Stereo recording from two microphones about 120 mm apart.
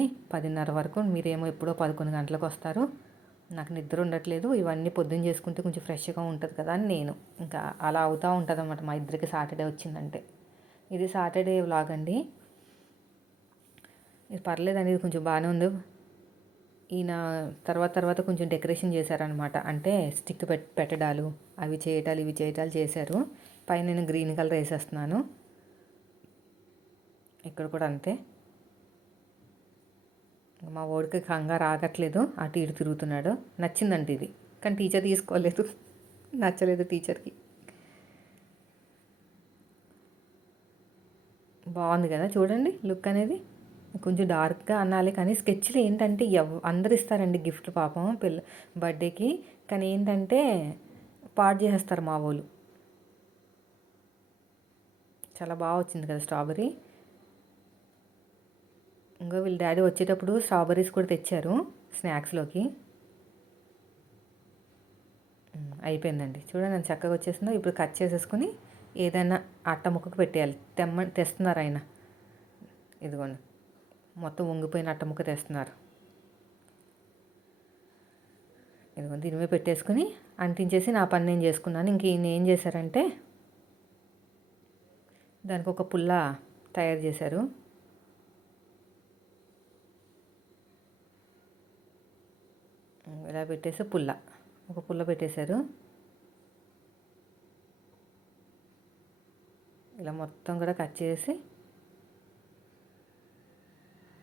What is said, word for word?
పదిన్నర వరకు, మీరేమో ఎప్పుడో పదకొండు గంటలకు వస్తారు. నాకు నిద్ర ఉండట్లేదు. ఇవన్నీ పొద్దున్న చేసుకుంటే కొంచెం ఫ్రెష్గా ఉంటుంది కదా అని నేను ఇంకా అలా అవుతూ ఉంటుంది అన్నమాట మా ఇద్దరికి సాటర్డే వచ్చిందంటే. ఇది సాటర్డే వ్లాగ్ అండి. ఇది పర్లేదు అనేది కొంచెం బాగానే ఉంది. ఈయన తర్వాత తర్వాత కొంచెం డెకరేషన్ చేశారనమాట. అంటే స్టిక్ పెట్ పెట్టడాలు అవి చేయటాలు ఇవి చేయటాలు చేశారు. పైన నేను గ్రీన్ కలర్ వేసేస్తున్నాను. ఇక్కడ కూడా అంతే. మా ఓడికి కంగారు ఆగట్లేదు, అటు ఇటు తిరుగుతున్నాడు. నచ్చిందంటే ఇది, కానీ టీచర్ తీసుకోలేదు, నచ్చలేదు టీచర్కి. బాగుంది కదా చూడండి లుక్ అనేది. కొంచెం డార్క్గా అనాలి, కానీ స్కెచ్లు ఏంటంటే ఎవ అందరు ఇస్తారండి గిఫ్ట్ పాపం పిల్ల బర్త్డేకి, కానీ ఏంటంటే పాడు చేసేస్తారు మా వాళ్ళు. చాలా బాగా వచ్చింది కదా స్ట్రాబెర్రీ. ఇంకా వీళ్ళ డాడీ వచ్చేటప్పుడు స్ట్రాబెర్రీస్ కూడా తెచ్చారు స్నాక్స్లోకి. అయిపోయిందండి చూడండి నేను చక్కగా వచ్చేసిందో. ఇప్పుడు కట్ చేసేసుకుని ఏదైనా అట్ట ముక్కకు పెట్టేయాలి. తెమ్మ తెస్తున్నారు ఆయన, ఇదిగోండి మొత్తం వంగిపోయిన అట్ట ముక్క తెస్తున్నారు. ఇదిగోండి దీని మీద పెట్టేసుకుని అంటించేసి నా పని నేను చేసుకున్నాను. ఇంక ఈయన ఏం చేశారంటే దానికి ఒక పుల్ల తయారు చేశారు. ఇలా పెట్టేసి పుల్ల ఒక పుల్ల పెట్టేశారు. ఇలా మొత్తం కూడా కట్ చేసి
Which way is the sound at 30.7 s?
15° right (ahead or behind).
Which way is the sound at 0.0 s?
10° right (ahead or behind).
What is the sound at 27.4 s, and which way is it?
A woman's voice, 15° right (ahead or behind).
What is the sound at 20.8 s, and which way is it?
A woman's voice, 20° right (ahead or behind).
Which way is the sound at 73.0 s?
15° right (ahead or behind).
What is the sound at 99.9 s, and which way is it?
Speech, 15° right (ahead or behind).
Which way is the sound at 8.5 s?
5° right (ahead or behind).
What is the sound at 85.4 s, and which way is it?
Speech, 15° right (ahead or behind).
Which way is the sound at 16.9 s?
10° right (ahead or behind).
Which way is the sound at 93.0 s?
15° right (ahead or behind).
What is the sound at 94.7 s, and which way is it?
Speech, 10° right (ahead or behind).